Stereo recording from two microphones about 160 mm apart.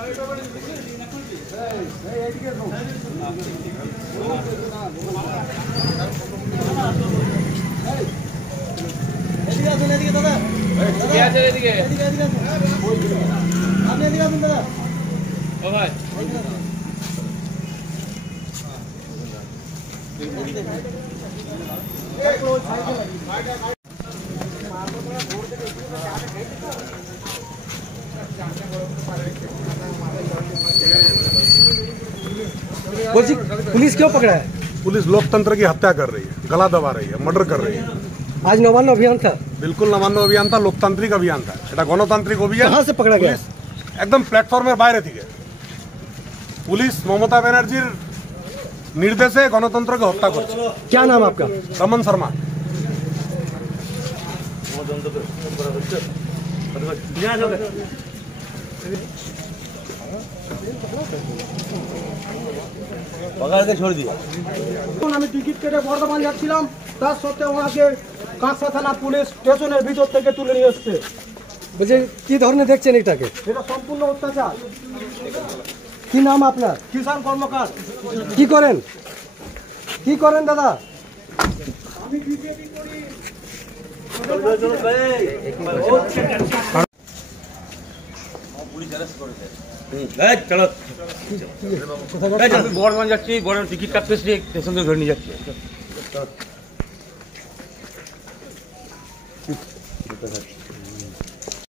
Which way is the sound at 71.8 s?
60° right (ahead or behind).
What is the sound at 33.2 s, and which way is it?
A man's voice, 55° right (ahead or behind).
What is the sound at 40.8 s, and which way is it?
A man's voice, 5° right (ahead or behind).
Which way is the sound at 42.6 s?
50° right (ahead or behind).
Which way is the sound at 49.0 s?
Centre (ahead or behind).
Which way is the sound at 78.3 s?
35° right (ahead or behind).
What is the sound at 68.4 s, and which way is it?
A man's voice, centre (ahead or behind).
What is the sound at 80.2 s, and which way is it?
Speech, 5° right (ahead or behind).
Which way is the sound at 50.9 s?
45° right (ahead or behind).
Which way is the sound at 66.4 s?
Centre (ahead or behind).